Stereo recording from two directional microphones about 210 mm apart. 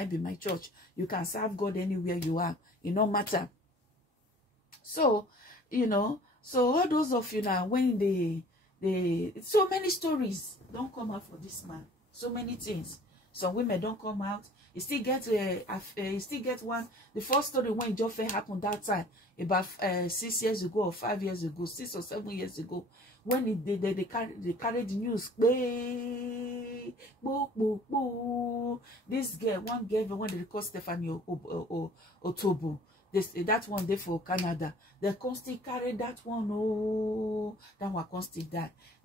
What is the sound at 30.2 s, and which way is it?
Speech, 45° left (ahead or behind).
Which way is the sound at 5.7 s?
40° left (ahead or behind).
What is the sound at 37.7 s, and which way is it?
Speech, 45° left (ahead or behind).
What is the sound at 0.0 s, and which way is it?
Speech, 40° left (ahead or behind).